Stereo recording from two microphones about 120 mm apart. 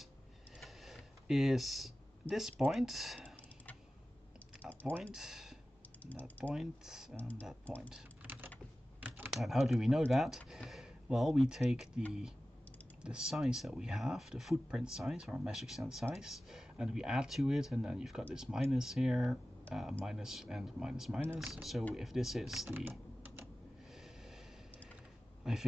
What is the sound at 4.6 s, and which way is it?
Typing, 10° left (ahead or behind).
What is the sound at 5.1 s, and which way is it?
Speech, 5° right (ahead or behind).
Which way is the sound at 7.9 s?
5° right (ahead or behind).